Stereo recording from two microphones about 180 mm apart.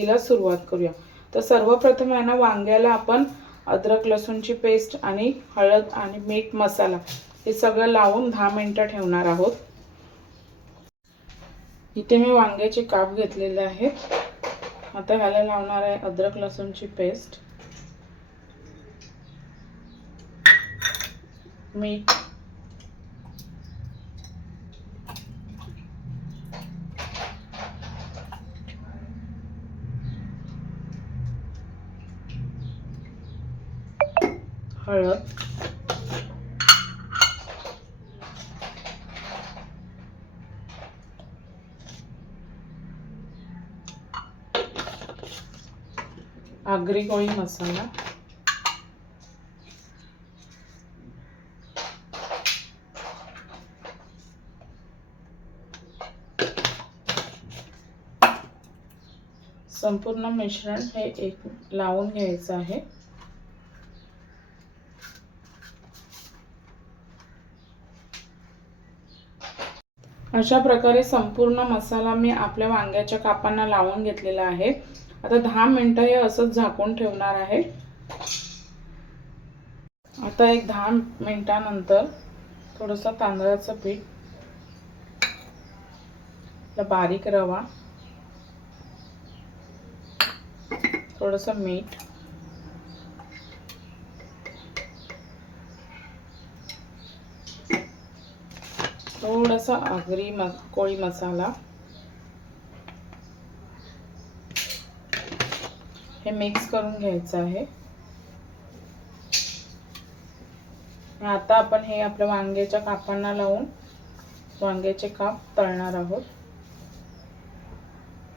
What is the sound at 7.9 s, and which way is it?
Speech, 45° right (ahead or behind).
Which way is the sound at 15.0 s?
40° right (ahead or behind).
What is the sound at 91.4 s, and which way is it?
Speech, 5° left (ahead or behind).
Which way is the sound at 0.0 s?
40° right (ahead or behind).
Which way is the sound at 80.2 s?
40° right (ahead or behind).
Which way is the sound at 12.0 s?
45° right (ahead or behind).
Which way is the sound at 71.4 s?
40° right (ahead or behind).